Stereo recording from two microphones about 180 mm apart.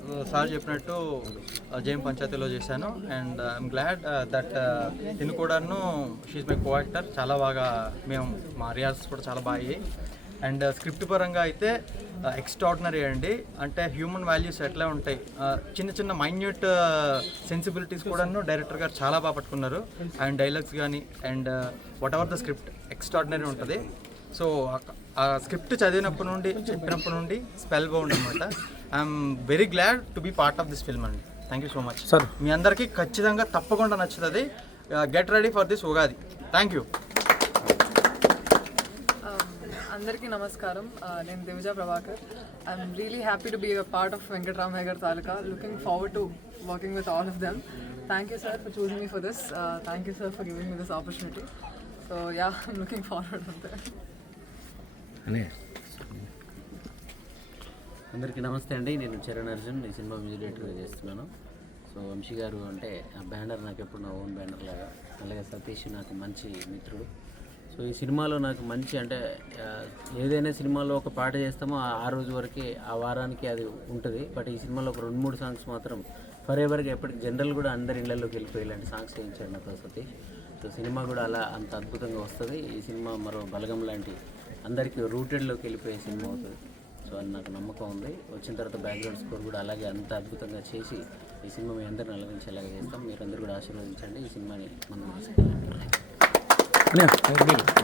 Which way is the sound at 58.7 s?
10° left (ahead or behind).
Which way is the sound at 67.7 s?
10° left (ahead or behind).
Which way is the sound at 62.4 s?
5° left (ahead or behind).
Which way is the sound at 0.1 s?
5° left (ahead or behind).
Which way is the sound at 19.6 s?
5° right (ahead or behind).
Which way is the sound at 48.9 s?
15° left (ahead or behind).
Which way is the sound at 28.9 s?
Centre (ahead or behind).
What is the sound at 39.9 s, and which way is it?
Speech, 10° left (ahead or behind).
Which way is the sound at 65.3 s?
10° left (ahead or behind).